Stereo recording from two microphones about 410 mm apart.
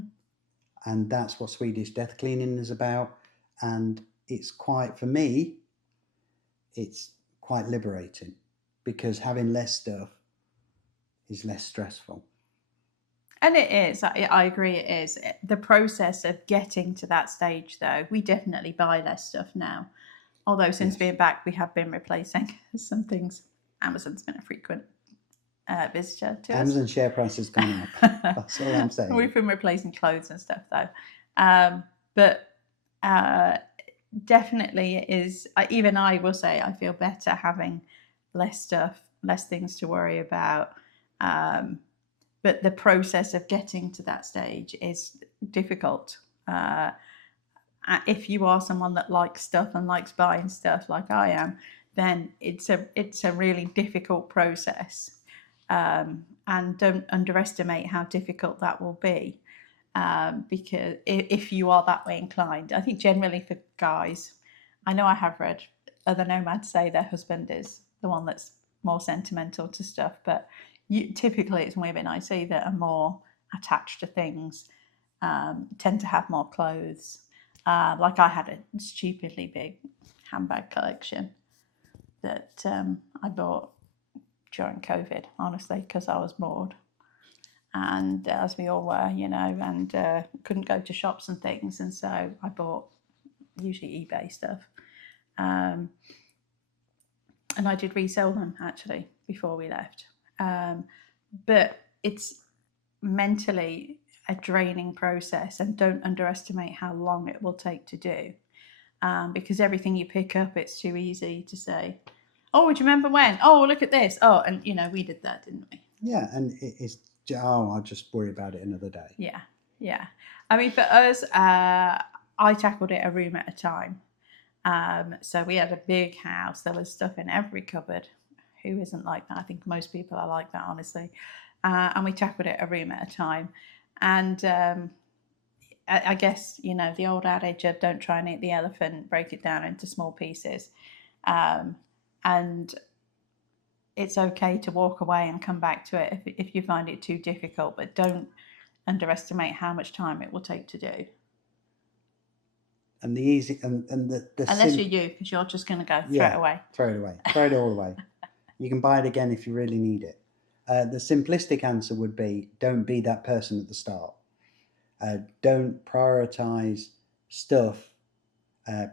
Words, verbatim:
and that's what Swedish death cleaning is about. And it's quite, for me, it's quite liberating, because having less stuff is less stressful. And it is, I, I agree it is. The process of getting to that stage, though, we definitely buy less stuff now. Although since yes. being back, we have been replacing some things. Amazon's been a frequent uh, visitor to Amazon us. Amazon share price has gone up. That's all I'm saying. We've been replacing clothes and stuff, though. Um, but uh, definitely it is, even I will say, I feel better having less stuff, less things to worry about. Um, but the process of getting to that stage is difficult. Uh, if you are someone that likes stuff and likes buying stuff like I am, then it's a it's a really difficult process. Um, and don't underestimate how difficult that will be. Um, because if, if you are that way inclined, I think generally for guys, I know I have read other nomads say their husband is the one that's more sentimental to stuff, but you, typically it's women I see that are more attached to things, um, tend to have more clothes. Uh, like I had a stupidly big handbag collection that um, I bought during COVID, honestly, because I was bored. And uh, as we all were, you know, and uh, couldn't go to shops and things. And so I bought usually eBay stuff. Um, and I did resell them, actually, before we left. Um, but it's mentally a draining process, and don't underestimate how long it will take to do. Um, because everything you pick up, it's too easy to say, oh, do you remember when? Oh, look at this. Oh, and, you know, we did that, didn't we? Yeah, and it's, oh, I'll just worry about it another day. Yeah, yeah. I mean, for us, uh, I tackled it a room at a time. Um, so we had a big house. There was stuff in every cupboard. Who isn't like that? I think most people are like that, honestly. Uh, and we tackled it a room at a time. And um, I, I guess, you know, the old adage of don't try and eat the elephant, break it down into small pieces. Um, and it's okay to walk away and come back to it if, if you find it too difficult, but don't underestimate how much time it will take to do. And the easy, and, and the, the unless sim- you're you, because you're just going to go throw yeah, it away. Throw it away. Throw it all away. You can buy it again if you really need it. Uh, the simplistic answer would be don't be that person at the start. Uh, don't prioritize stuff. Uh,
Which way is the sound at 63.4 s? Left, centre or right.
Left.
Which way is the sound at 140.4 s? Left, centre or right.
Left.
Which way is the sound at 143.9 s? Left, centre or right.
Left.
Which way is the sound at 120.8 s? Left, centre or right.
Left.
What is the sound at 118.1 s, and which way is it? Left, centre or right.
Speech, centre.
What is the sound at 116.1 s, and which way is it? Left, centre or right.
Speech, centre.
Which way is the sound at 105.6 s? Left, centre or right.
Left.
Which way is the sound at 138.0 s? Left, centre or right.
Left.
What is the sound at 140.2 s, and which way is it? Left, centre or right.
Speech, left.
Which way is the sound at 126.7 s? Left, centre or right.
Left.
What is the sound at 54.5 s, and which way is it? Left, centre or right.
Speech, left.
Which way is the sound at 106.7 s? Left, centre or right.
Left.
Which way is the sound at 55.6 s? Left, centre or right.
Left.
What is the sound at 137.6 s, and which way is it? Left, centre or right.
Speech, left.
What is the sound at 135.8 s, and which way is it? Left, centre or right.
A woman's voice, left.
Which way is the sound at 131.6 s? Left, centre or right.
Left.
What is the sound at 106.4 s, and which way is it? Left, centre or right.
Speech, left.